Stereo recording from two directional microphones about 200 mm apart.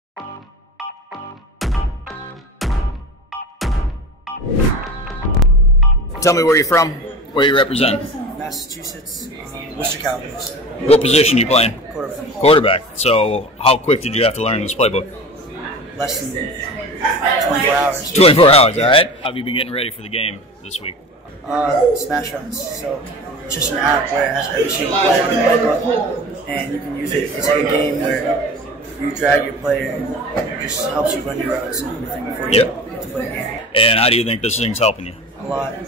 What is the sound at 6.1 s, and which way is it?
A man's voice, 15° left (ahead or behind).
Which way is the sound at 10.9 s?
30° left (ahead or behind).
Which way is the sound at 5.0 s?
Centre (ahead or behind).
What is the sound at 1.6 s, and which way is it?
Music, centre (ahead or behind).